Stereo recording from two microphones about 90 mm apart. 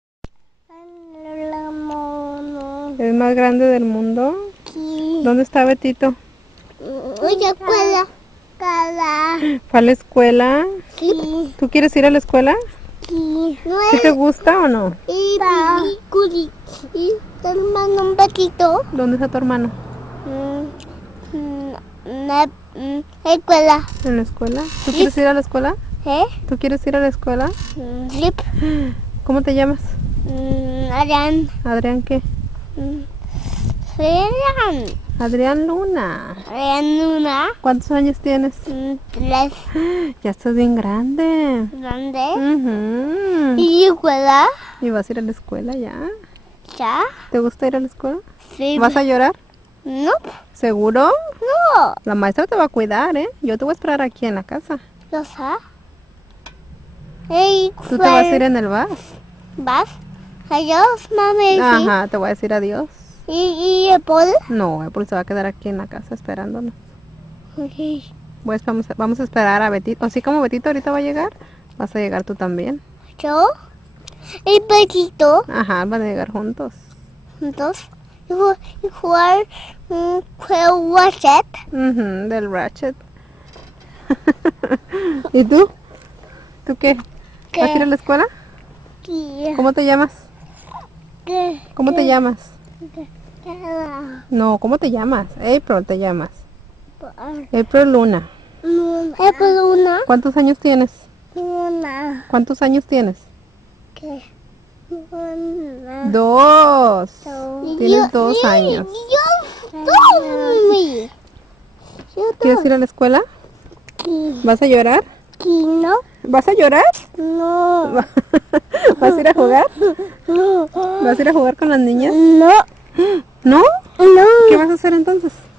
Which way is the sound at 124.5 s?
30° right (ahead or behind).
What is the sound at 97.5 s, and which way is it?
Speech, 50° right (ahead or behind).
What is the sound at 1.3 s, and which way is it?
Howl, centre (ahead or behind).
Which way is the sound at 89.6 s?
50° right (ahead or behind).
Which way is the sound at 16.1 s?
45° left (ahead or behind).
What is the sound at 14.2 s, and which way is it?
A child's voice, 15° left (ahead or behind).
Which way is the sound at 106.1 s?
40° right (ahead or behind).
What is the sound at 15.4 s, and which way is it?
Child singing, 10° right (ahead or behind).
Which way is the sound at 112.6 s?
45° right (ahead or behind).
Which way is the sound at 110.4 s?
40° left (ahead or behind).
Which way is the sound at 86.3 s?
40° right (ahead or behind).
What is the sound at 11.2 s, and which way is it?
Child singing, 10° right (ahead or behind).